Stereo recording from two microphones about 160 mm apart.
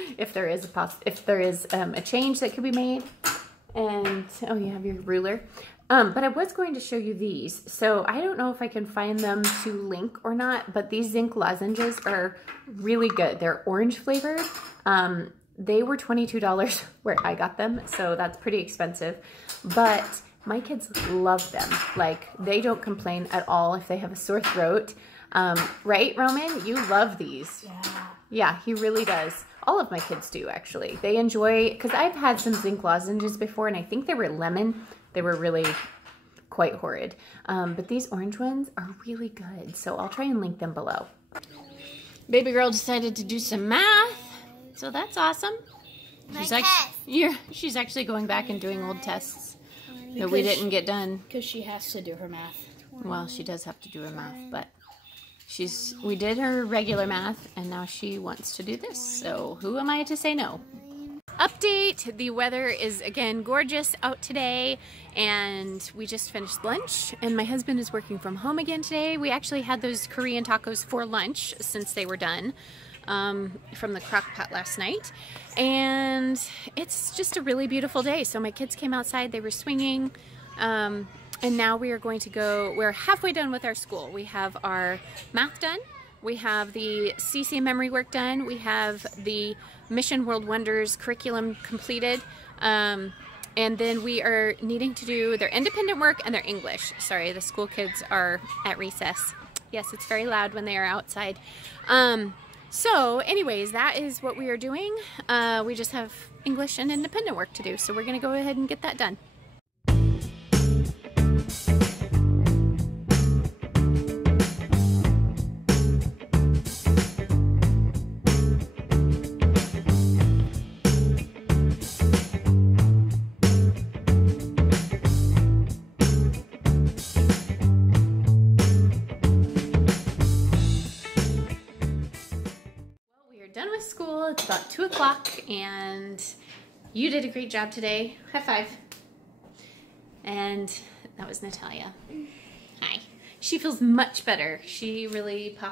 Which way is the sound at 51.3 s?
35° right (ahead or behind).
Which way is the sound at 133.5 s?
5° right (ahead or behind).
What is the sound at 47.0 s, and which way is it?
A woman's voice, centre (ahead or behind).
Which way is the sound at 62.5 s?
10° right (ahead or behind).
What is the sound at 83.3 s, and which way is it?
Speech, 10° right (ahead or behind).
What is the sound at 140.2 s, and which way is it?
A woman's voice, 10° right (ahead or behind).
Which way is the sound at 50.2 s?
5° left (ahead or behind).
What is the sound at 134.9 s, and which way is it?
A woman's voice, 5° right (ahead or behind).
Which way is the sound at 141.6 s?
35° right (ahead or behind).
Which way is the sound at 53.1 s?
10° left (ahead or behind).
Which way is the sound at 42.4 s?
Centre (ahead or behind).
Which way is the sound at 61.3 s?
5° right (ahead or behind).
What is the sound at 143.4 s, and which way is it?
A woman's voice, 5° right (ahead or behind).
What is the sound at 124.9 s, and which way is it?
Music, centre (ahead or behind).